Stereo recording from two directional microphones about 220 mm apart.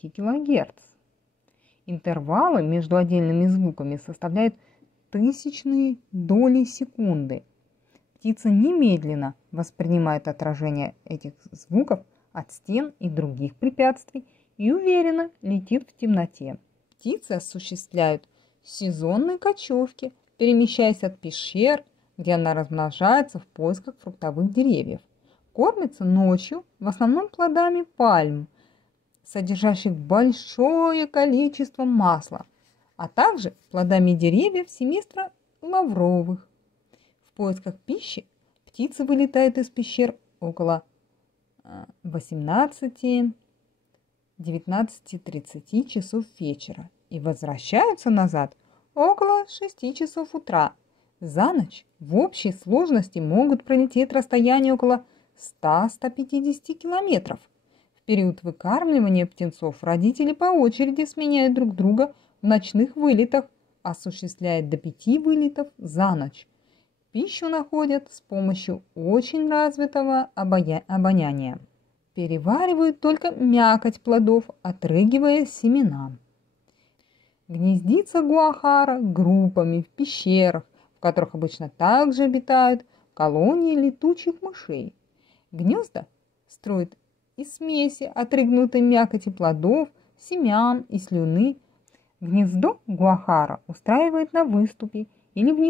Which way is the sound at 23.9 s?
20° left (ahead or behind).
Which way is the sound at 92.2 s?
5° left (ahead or behind).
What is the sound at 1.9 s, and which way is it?
Speech, 5° left (ahead or behind).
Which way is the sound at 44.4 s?
20° left (ahead or behind).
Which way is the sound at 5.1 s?
15° left (ahead or behind).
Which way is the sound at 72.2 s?
20° left (ahead or behind).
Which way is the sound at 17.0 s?
20° left (ahead or behind).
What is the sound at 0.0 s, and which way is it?
A woman's voice, 5° left (ahead or behind).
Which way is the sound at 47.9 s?
25° left (ahead or behind).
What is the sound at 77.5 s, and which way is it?
A woman's voice, 20° left (ahead or behind).